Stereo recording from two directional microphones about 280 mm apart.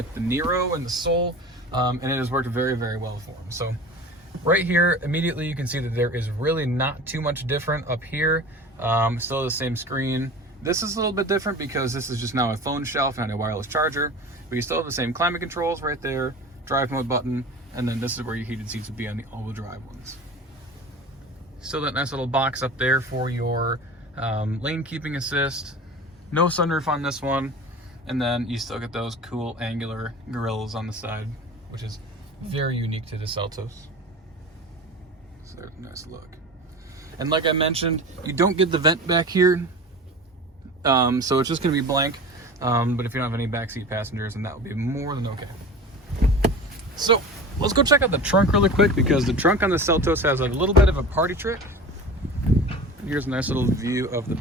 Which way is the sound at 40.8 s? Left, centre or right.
Centre.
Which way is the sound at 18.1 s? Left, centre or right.
Centre.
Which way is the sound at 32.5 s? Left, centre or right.
Right.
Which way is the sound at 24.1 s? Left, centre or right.
Centre.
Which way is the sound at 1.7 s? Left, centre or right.
Centre.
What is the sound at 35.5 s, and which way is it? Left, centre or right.
Speech, centre.